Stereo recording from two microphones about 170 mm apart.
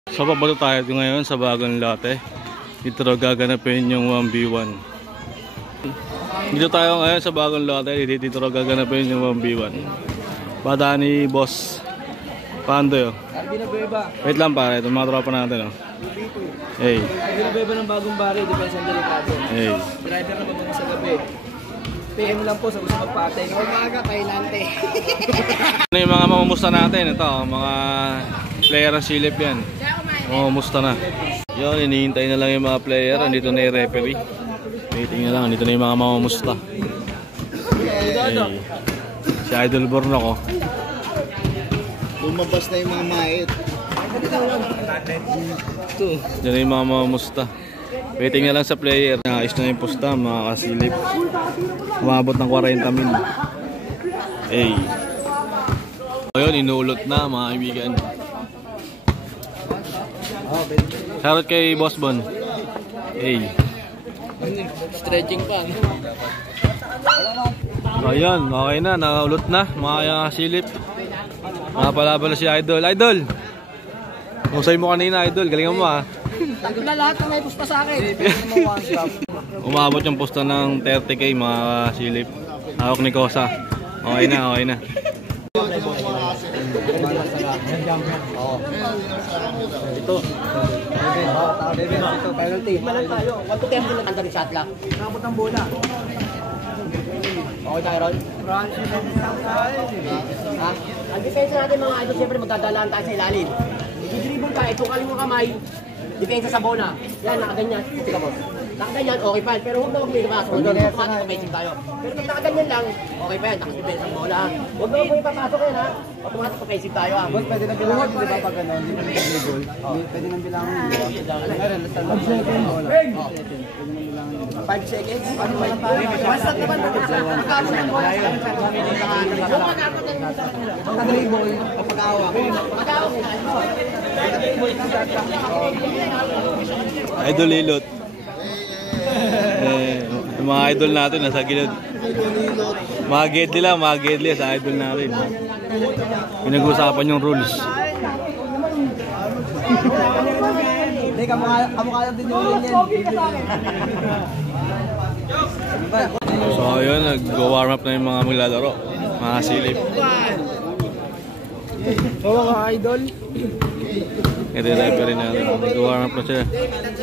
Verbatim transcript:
So papunta tayo ngayon sa bagong lote. Dito raw gaganapin yung one v one. Dito tayo ngayon sa bagong lote. Dito raw gaganapin yung one v one. Bata ni Boss Pandoy. Wait lang pare, itong mga tropa natin. Oh. Hey. Binabeba ng bagong bari, depensa ng delikado. Hey. Driver na mabuti sa gabi. P M lang po sa gusto magpatay. Umaga, kailante. Ano yung mga mamumusta natin? Ito, mga player ng silip yan. Mamumusta na. Yun, hinihintay na lang yung mga player. Andito na yung referee. Waiting na lang, andito na yung mga mamumusta. Hey. Si Idol Born ako. Lumabas na yung mga mait. Diyan na yung mga mamumusta. Waiting na lang sa player. Ayos na yung pusta, mga kasilip. Umabot ng forty mil. Hey. Ayun, inuulot na mga kaibigan. Shoutout kay Boss Bon. Hey. Stretching pa. Ayan, okay na, nakaulot na mga kasilip. Nakapalaban na si Idol. Idol! Musay mo kanina, Idol. Galingan mo ha. Tagla lahat na may pusta sa akin. Umabot yung pusta ng thirty K mga silip. Hawak ni Kosa. Okay na, okay na. Ito. Ito, penalty. Malang tayo. Wato tayo din ang shot lock. Nakabot ang bola. Okay tayo, Ron? Ha? Ang depensa natin mga idol, siyempre magdadalaan tayo sa ilalim. I-dribble ka, ito kaling mo kamay. Depensa sa bona. Yan, nakaganyan. Tika mo. Nakaganyan, okay pa yan. Pero huwag na huwag may kapasok. Huwag na kapasok tayo. Pero pag nakaganyan lang, okay pa yan. Nakadepensa sa bola. Huwag na huwag may papasok yan ha. Automatic offensive tayo ha. Boss, pwede nang bilangan yung diba pag gano'n? Hindi na may dribble. Pwede nang bilangan yung diba? five seconds. Pwede nang bilangan yung diba? five seconds? Ano ba yung parang? Basta naman magkakaroon ng bola. Huwag magkakaroon ng pag-dribble. Pag-awa. Pag-awa. Idol Ilot. Eh, yung mga idol natin nasa gilid. Mga gedli lang, mga gedli sa idol natin. Pinag-usapan yung rules. Hindi, kamukha lang din yung yun yan. So ayun, nag-warm up na yung mga maglalaro. Mga silip. Oo mga idol. Ito yung referee natin. Nag-warm up na siya.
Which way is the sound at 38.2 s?
25° left (ahead or behind).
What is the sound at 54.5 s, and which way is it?
A man's voice, 10° right (ahead or behind).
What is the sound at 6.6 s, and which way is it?
Speech, centre (ahead or behind).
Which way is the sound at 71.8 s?
10° left (ahead or behind).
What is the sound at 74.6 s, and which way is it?
A man's voice, 20° left (ahead or behind).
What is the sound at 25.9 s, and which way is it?
A man's voice, 5° left (ahead or behind).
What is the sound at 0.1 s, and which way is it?
Speech, 5° left (ahead or behind).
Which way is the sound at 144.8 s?
10° left (ahead or behind).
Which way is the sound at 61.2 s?
10° left (ahead or behind).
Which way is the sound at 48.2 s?
5° left (ahead or behind).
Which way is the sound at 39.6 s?
15° left (ahead or behind).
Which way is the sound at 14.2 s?
15° left (ahead or behind).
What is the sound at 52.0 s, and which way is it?
A man's voice, 15° left (ahead or behind).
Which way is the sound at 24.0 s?
60° left (ahead or behind).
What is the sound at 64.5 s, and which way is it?
Speech, 55° left (ahead or behind).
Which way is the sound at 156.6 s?
10° left (ahead or behind).